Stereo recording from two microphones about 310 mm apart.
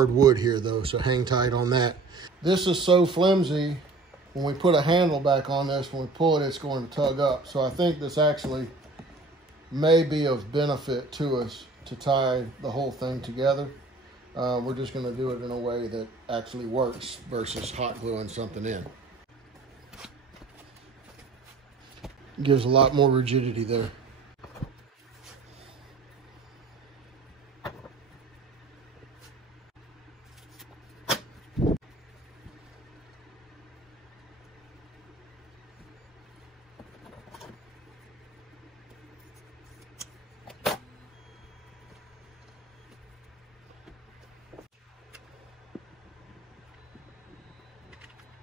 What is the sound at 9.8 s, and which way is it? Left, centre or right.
A man's voice, centre.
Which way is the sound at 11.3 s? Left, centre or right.
Centre.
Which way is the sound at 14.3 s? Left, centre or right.
Centre.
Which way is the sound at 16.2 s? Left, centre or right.
Centre.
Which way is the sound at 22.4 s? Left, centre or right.
Centre.